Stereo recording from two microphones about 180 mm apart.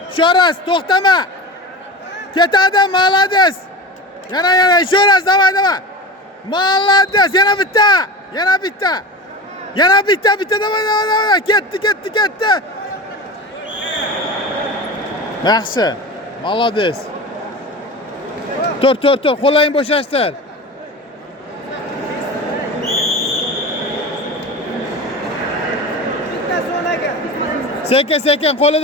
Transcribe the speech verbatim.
Şoraz, to'xtama. Ketadi, молодец. Yana yana, şoraz, davay davay. Молодец, yana bitta. Yana bitta. Yana bitta, bitta davay davay davay. Ketdi, ketdi, ketdi. Yaxshi. Молодец. Tur, tur, tur, qo'llaring bo'shashtir. Sekin, sekin, qo'lida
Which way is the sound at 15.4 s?
25° left (ahead or behind).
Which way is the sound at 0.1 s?
30° left (ahead or behind).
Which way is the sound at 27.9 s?
35° left (ahead or behind).